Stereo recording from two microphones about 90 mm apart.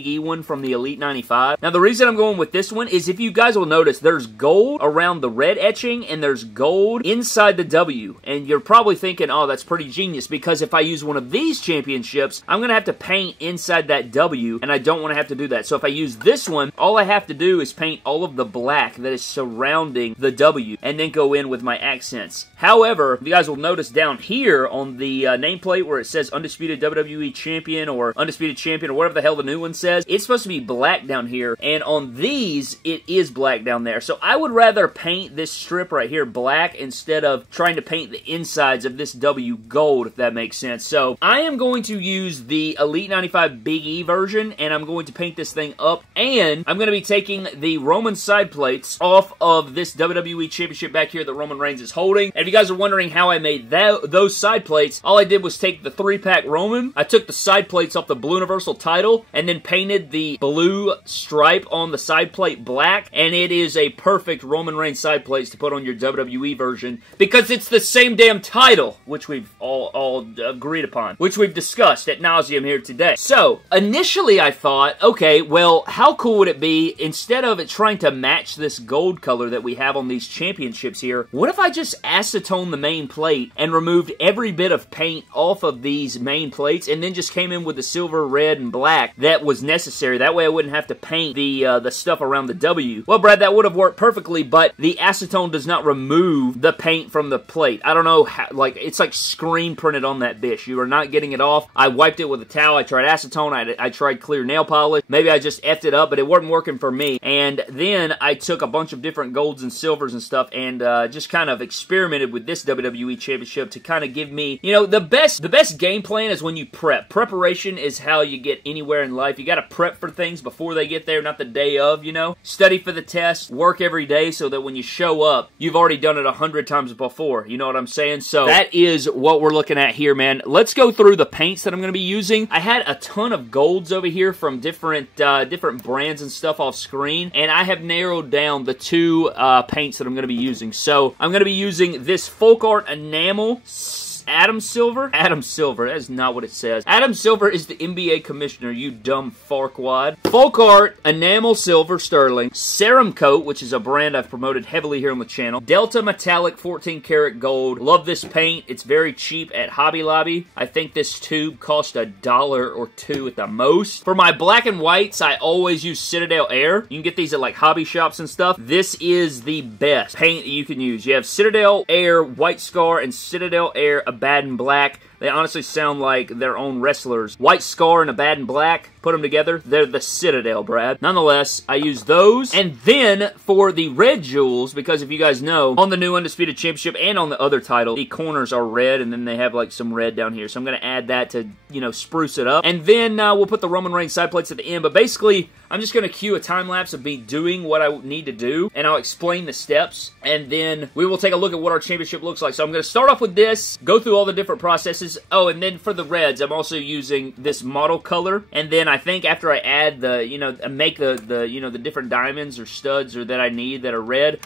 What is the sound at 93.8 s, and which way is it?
Speech, 35° left (ahead or behind).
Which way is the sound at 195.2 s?
15° left (ahead or behind).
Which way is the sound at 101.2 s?
30° left (ahead or behind).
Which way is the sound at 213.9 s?
15° left (ahead or behind).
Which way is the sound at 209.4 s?
15° left (ahead or behind).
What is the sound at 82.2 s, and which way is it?
Speech, 5° left (ahead or behind).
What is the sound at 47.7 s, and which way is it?
Speech, 5° left (ahead or behind).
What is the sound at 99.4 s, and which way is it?
Speech, 5° left (ahead or behind).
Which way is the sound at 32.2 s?
15° left (ahead or behind).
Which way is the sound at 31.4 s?
35° left (ahead or behind).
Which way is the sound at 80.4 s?
25° left (ahead or behind).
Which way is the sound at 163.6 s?
20° left (ahead or behind).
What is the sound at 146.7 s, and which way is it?
Speech, 15° left (ahead or behind).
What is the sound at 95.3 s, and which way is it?
Speech, centre (ahead or behind).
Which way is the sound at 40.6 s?
25° left (ahead or behind).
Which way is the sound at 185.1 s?
30° left (ahead or behind).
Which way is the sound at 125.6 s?
20° left (ahead or behind).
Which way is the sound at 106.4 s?
35° left (ahead or behind).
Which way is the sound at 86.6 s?
30° left (ahead or behind).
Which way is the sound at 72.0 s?
20° left (ahead or behind).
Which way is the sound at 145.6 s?
30° left (ahead or behind).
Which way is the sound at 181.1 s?
20° left (ahead or behind).